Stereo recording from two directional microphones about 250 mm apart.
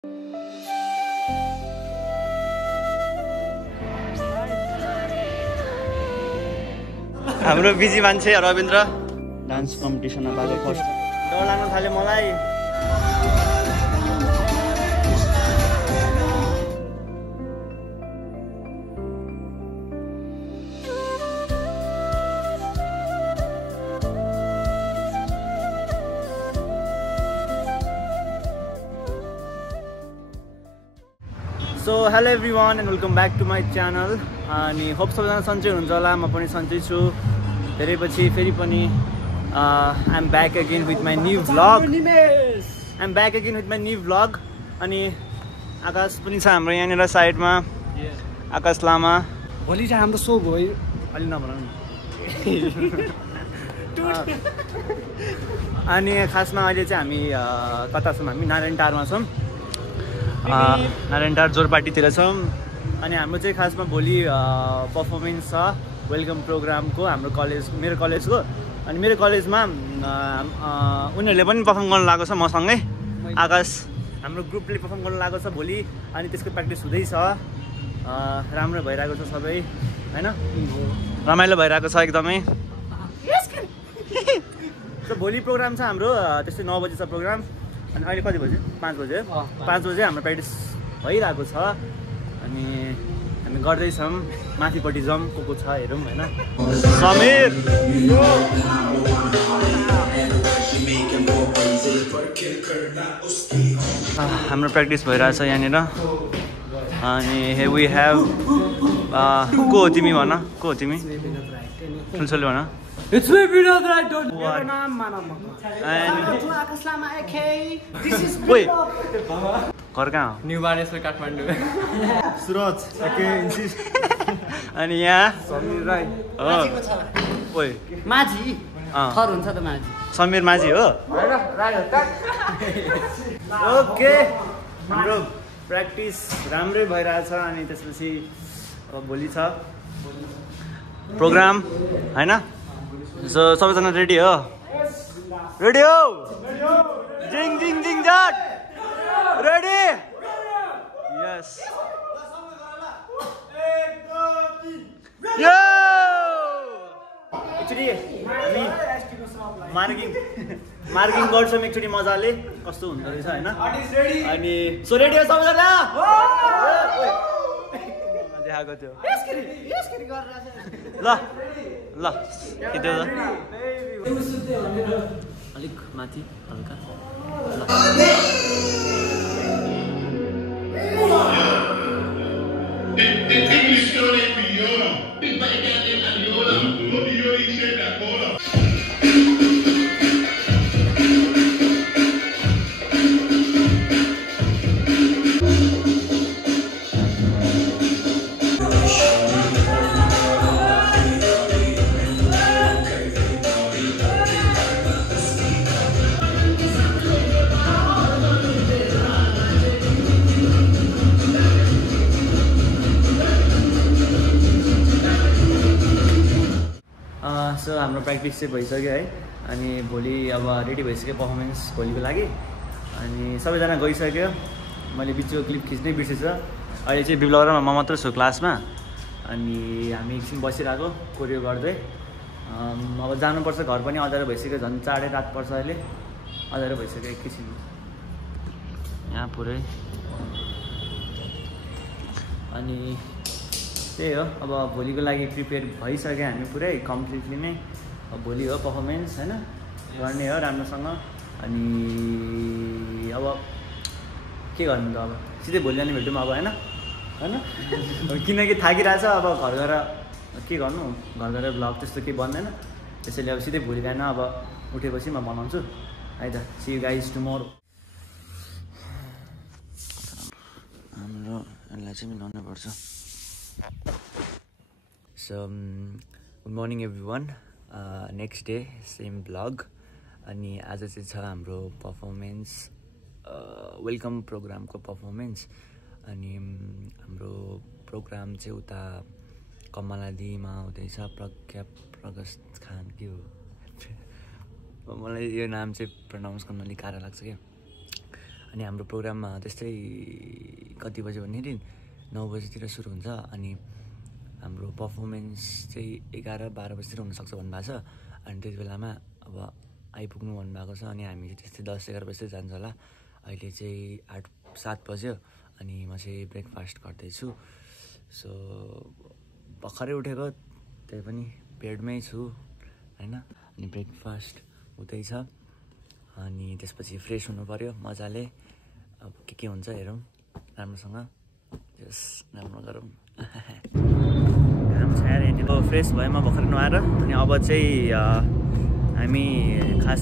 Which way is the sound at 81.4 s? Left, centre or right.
Centre.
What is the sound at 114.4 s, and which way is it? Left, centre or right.
A man's voice, centre.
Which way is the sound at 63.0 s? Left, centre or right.
Centre.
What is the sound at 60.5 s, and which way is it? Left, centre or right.
Speech, centre.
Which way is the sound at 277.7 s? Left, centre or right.
Centre.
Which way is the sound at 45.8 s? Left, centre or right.
Centre.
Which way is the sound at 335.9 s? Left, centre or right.
Centre.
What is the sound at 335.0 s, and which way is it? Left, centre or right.
Speech, centre.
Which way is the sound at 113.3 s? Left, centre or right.
Centre.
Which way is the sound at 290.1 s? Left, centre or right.
Centre.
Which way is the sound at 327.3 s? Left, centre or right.
Centre.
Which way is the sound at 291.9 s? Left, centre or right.
Centre.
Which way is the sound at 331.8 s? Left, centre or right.
Centre.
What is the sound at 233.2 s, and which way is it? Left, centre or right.
A man's voice, centre.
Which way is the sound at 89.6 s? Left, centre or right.
Centre.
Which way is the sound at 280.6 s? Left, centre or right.
Centre.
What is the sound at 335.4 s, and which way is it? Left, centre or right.
Speech, centre.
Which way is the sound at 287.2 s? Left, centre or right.
Centre.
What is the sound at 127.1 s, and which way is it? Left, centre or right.
A man's voice, centre.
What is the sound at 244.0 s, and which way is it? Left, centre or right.
A man's voice, centre.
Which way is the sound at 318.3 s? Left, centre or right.
Centre.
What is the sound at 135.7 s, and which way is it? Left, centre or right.
A man's voice, centre.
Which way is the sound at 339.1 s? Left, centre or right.
Right.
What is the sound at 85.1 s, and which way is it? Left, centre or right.
Speech, centre.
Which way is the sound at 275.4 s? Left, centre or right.
Centre.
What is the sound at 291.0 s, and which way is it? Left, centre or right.
Speech, centre.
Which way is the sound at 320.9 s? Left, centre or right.
Centre.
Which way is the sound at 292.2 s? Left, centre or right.
Centre.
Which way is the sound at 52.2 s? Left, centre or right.
Centre.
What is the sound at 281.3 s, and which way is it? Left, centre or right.
Speech, centre.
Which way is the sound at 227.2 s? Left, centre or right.
Centre.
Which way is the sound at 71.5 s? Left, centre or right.
Centre.